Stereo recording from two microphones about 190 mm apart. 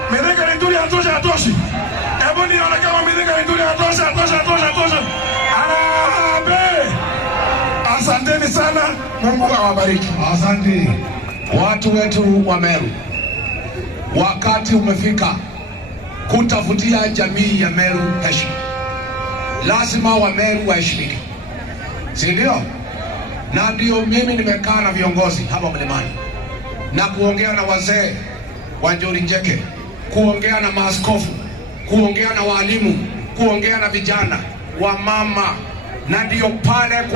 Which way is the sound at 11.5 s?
20° right (ahead or behind).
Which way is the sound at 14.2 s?
20° right (ahead or behind).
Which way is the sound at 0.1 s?
10° right (ahead or behind).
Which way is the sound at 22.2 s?
20° right (ahead or behind).